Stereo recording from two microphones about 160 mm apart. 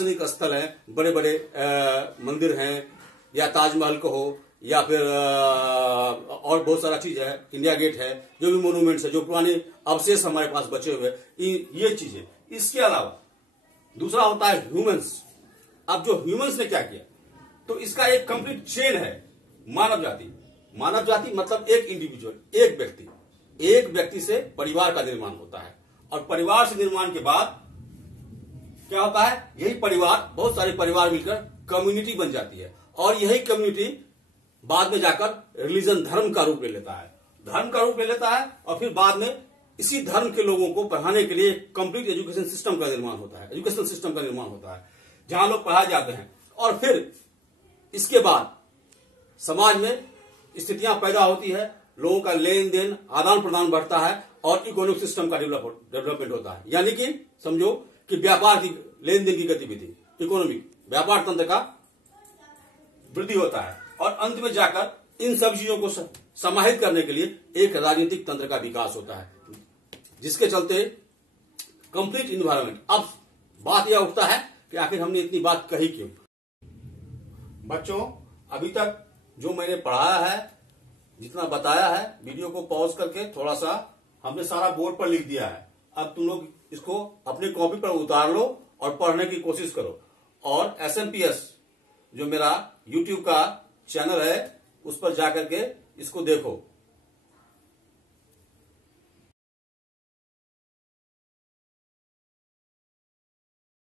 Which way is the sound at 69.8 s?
20° right (ahead or behind).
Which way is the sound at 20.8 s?
25° right (ahead or behind).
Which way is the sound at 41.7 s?
15° right (ahead or behind).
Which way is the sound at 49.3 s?
20° right (ahead or behind).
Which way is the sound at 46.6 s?
20° right (ahead or behind).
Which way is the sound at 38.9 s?
20° right (ahead or behind).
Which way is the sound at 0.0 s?
20° right (ahead or behind).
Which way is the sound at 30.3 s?
25° right (ahead or behind).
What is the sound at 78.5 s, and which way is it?
Speech, 15° right (ahead or behind).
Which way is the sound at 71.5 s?
15° right (ahead or behind).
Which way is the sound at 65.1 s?
15° right (ahead or behind).